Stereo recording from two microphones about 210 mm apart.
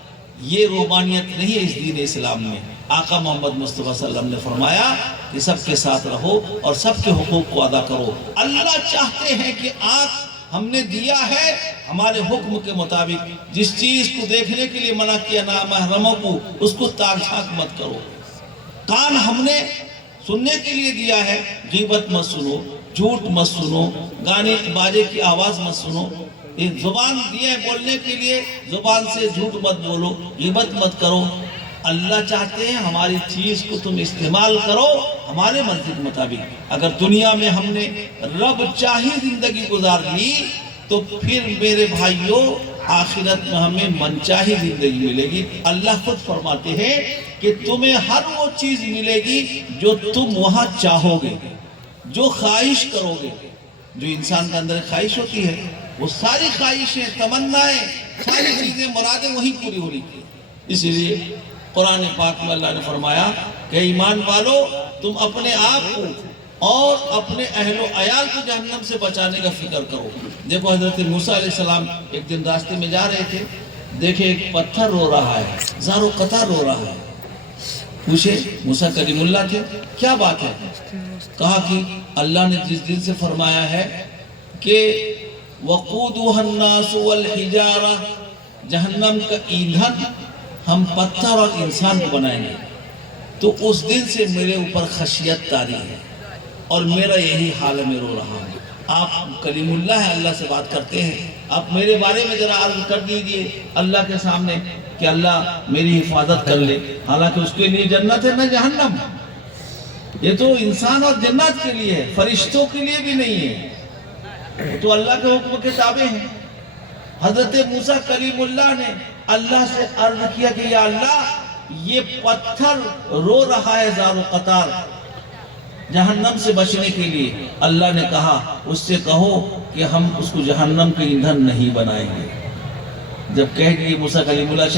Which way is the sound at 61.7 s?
40° right (ahead or behind).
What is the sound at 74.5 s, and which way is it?
A man's voice, 35° right (ahead or behind).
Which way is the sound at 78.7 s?
40° right (ahead or behind).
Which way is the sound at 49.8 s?
40° right (ahead or behind).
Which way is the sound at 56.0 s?
40° right (ahead or behind).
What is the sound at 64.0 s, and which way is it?
A man's voice, 40° right (ahead or behind).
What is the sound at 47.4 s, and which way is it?
A man's voice, 40° right (ahead or behind).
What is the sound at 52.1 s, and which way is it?
A man's voice, 40° right (ahead or behind).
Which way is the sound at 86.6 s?
40° right (ahead or behind).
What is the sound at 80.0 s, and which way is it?
A man's voice, 40° right (ahead or behind).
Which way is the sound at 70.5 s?
40° right (ahead or behind).